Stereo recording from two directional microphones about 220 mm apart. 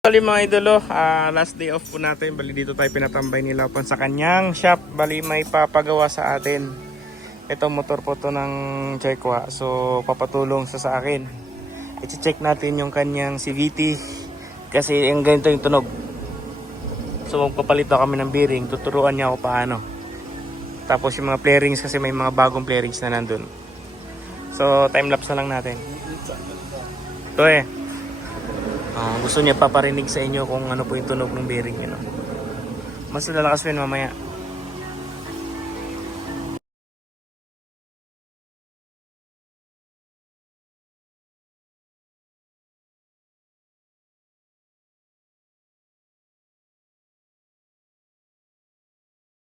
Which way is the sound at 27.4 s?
10° right (ahead or behind).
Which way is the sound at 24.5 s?
10° right (ahead or behind).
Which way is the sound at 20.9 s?
15° right (ahead or behind).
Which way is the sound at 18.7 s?
5° right (ahead or behind).